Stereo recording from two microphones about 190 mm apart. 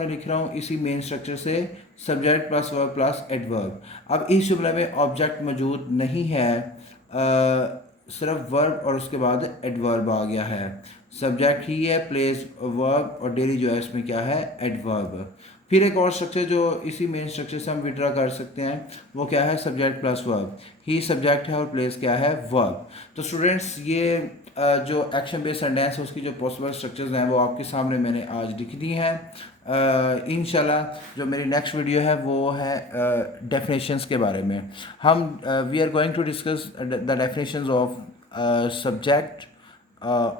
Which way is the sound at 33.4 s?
25° left (ahead or behind).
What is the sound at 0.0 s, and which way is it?
Speech, 35° left (ahead or behind).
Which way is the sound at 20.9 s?
30° left (ahead or behind).